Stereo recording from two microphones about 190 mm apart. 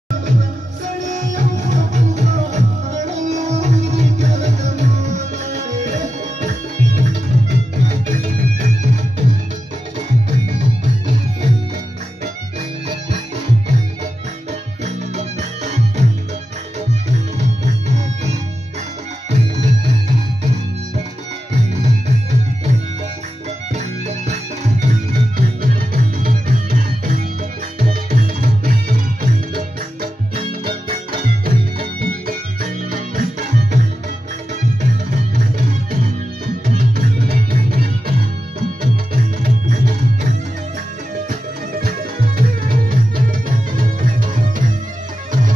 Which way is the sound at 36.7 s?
50° right (ahead or behind).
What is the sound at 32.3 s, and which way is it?
Music, 45° right (ahead or behind).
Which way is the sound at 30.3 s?
50° right (ahead or behind).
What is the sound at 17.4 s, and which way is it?
Music, 35° right (ahead or behind).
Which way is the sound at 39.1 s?
50° right (ahead or behind).